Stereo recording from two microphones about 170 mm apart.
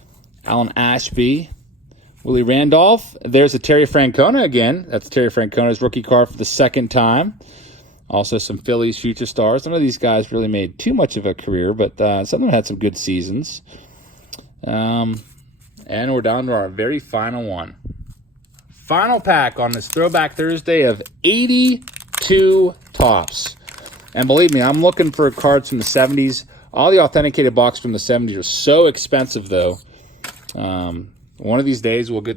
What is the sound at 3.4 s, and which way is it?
Speech, 40° right (ahead or behind).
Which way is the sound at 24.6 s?
20° right (ahead or behind).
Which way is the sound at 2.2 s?
45° left (ahead or behind).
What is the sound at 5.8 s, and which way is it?
Speech, 35° left (ahead or behind).